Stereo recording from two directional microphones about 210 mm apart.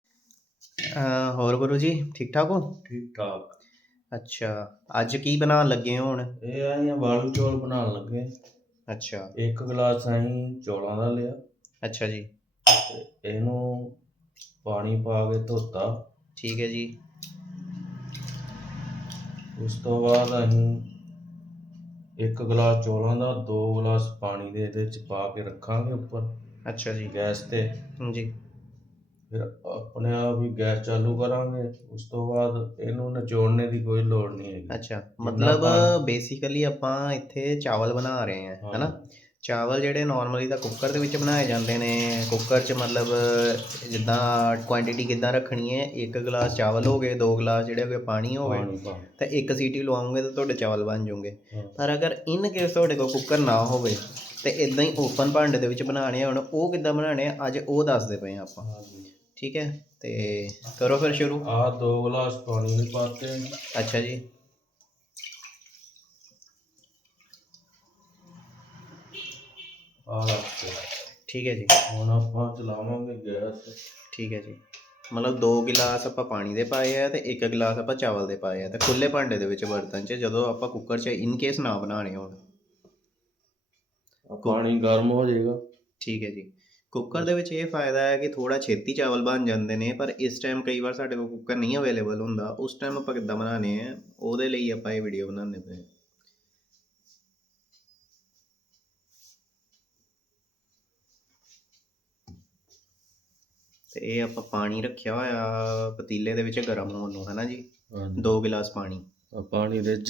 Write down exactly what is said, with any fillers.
ਅ, ਹੋਰ ਗੁਰੂ ਜੀ ਠੀਕ ਠਾਕ ਹੋ? ਠੀਕ ਠਾਕ। ਅੱਛਾ, ਅੱਜ ਕੀ ਬਣਾਉਣ ਲੱਗੇ ਹੋ ਹੁਣ? ਇਹ ਆਈਆਂ ਬਾਲੂ ਚੌਲ ਬਣਾਉਣ ਲੱਗੇ। ਅੱਛਾ, ਇੱਕ ਗਲਾਸ ਅਸੀਂ ਚੌਲਾਂ ਦਾ ਲਿਆ। ਅੱਛਾ ਜੀ। ਇਹਨੂੰ ਪਾਣੀ ਪਾ ਕੇ ਧੋਤਾ। ਠੀਕ ਹੈ ਜੀ। ਉਸ ਤੋਂ ਬਾਅਦ ਅਸੀਂ ਇੱਕ ਗਲਾਸ ਚੌਲਾਂ ਦਾ ਦੋ ਗਲਾਸ ਪਾਣੀ ਦੇ ਇਹਦੇ 'ਚ ਪਾ ਕੇ ਰੱਖਾਂਗੇ ਉੱਪਰ। ਅੱਛਾ ਜੀ। ਗੈਸ 'ਤੇ ਜੀ। ਫਿਰ ਆਪਣੇ ਆਪ ਹੀ ਗੈਸ ਚਾਲੂ ਕਰਾਂਗੇ। ਉਸ ਤੋਂ ਬਾਅਦ ਇਹਨੂੰ ਨਿਚੋੜਨੇ ਦੀ ਕੋਈ ਲੋੜ ਨਹੀਂ ਹੈਗੀ। ਅੱਛਾ, ਮਤਲਬ ਬੇਸਿਕਲੀ ਆਪਾਂ ਇੱਥੇ ਚਾਵਲ ਬਣਾ ਰਹੇ ਹਾਂ, ਹੈ ਨਾ? ਚਾਵਲ ਜਿਹੜੇ ਨੋਰਮਲੀ ਤਾਂ ਕੁੱਕਰ ਦੇ ਵਿੱਚ ਬਣਾਏ ਜਾਂਦੇ ਨੇ। ਕੁੱਕਰ 'ਚ ਮਤਲਬ ਜਿੱਦਾਂ ਕੁਆਂਟਿਟੀ ਕਿੱਦਾਂ ਰੱਖਣੀ ਹੈ, ਇੱਕ ਗਲਾਸ ਚਾਵਲ ਹੋ ਗਏ, ਦੋ ਗਲਾਸ ਜਿਹੜੇ ਹੋ ਗਏ ਪਾਣੀ ਹੋ ਗਏ, ਤਾਂ ਇੱਕ ਸੀਟੀ ਲਵਾਉਂਗੇ ਤਾਂ ਤੁਹਾਡੇ ਚਾਵਲ ਬਣ ਜਾਊਗੇ। ਪਰ ਅਗਰ ਇਨ ਕੇਸ ਤੁਹਾਡੇ ਕੋਲ ਕੁੱਕਰ ਨਾ ਹੋਵੇ ਅਤੇ ਇੱਦਾਂ ਹੀ ਓਪਨ ਭਾਂਡੇ ਦੇ ਵਿੱਚ ਬਣਾਉਣੇ ਹੁਣ, ਉਹ ਕਿੱਦਾਂ ਬਣਾਉਣੇ ਆ ਅੱਜ ਉਹ ਦੱਸਦੇ ਪਏ ਹਾਂ ਆਪਾਂ। ਠੀਕ ਹੈ, ਤੇ ਕਰੋ ਫਿਰ ਸ਼ੁਰੂ। ਆਹ ਦੋ ਗਲਾਸ ਪਾਣੀ ਵੀ ਪਾਤੇ। ਅੱਛਾ ਜੀ। ਆਹ ਠੀਕ ਹੈ ਜੀ। ਹੁਣ ਆਪਾਂ ਚਲਾਵਾਂਗੇ ਗੈਸ। ਠੀਕ ਹੈ ਜੀ। ਮਤਲਬ ਦੋ ਗਿਲਾਸ ਆਪਾਂ ਪਾਣੀ ਦੇ ਪਾਏ ਆ ਅਤੇ ਇੱਕ ਗਿਲਾਸ ਆਪਾਂ ਚਾਵਲ ਦੇ ਪਾਏ ਆ, ਅਤੇ ਖੁੱਲ੍ਹੇ ਭਾਂਡੇ ਦੇ ਵਿੱਚ ਬਰਤਨ 'ਚ, ਜਦੋਂ ਆਪਾਂ ਕੁੱਕਰ 'ਚ ਇਨ ਕੇਸ ਨਾ ਬਣਾਉਣੇ ਹੋਣ। ਪਾਣੀ ਗਰਮ ਹੋ ਜਾਏਗਾ। ਠੀਕ ਹੈ ਜੀ। ਕੁੱਕਰ ਦੇ ਵਿੱਚ ਇਹ ਫਾਇਦਾ ਹੈ ਕਿ ਥੋੜ੍ਹਾ ਛੇਤੀ ਚਾਵਲ ਬਣ ਜਾਂਦੇ ਨੇ, ਪਰ ਇਸ ਟਾਈਮ ਕਈ ਵਾਰ ਸਾਡੇ ਕੋਲ ਕੁੱਕਰ ਨਹੀਂ ਅਵੇਲੇਬਲ ਹੁੰਦਾ। ਉਸ ਟਾਈਮ ਆਪਾਂ ਕਿੱਦਾਂ ਬਣਾਉਣੇ ਆ, ਉਹਦੇ ਲਈ ਆਪਾਂ ਇਹ ਵੀਡੀਓ ਬਣਾਉਂਦੇ ਪਏ। ਅਤੇ ਇਹ ਆਪਾਂ ਪਾਣੀ ਰੱਖਿਆ ਹੋਇਆ ਪਤੀਲੇ ਦੇ ਵਿੱਚ ਗਰਮ ਹੋਣ ਨੂੰ, ਹੈ ਨਾ ਜੀ? ਦੋ ਗਿਲਾਸ ਪਾਣੀ। ਪਾਣੀ ਰਿੱਝ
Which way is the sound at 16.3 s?
10° left (ahead or behind).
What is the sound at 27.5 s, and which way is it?
Speech, 15° right (ahead or behind).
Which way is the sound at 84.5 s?
20° right (ahead or behind).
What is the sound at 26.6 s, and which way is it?
Speech, 5° left (ahead or behind).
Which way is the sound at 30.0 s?
10° right (ahead or behind).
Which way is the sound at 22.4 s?
10° right (ahead or behind).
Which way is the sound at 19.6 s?
10° right (ahead or behind).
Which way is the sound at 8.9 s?
5° left (ahead or behind).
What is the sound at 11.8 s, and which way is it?
Speech, 10° left (ahead or behind).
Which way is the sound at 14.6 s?
15° right (ahead or behind).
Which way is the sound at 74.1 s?
10° left (ahead or behind).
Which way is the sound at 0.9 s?
5° left (ahead or behind).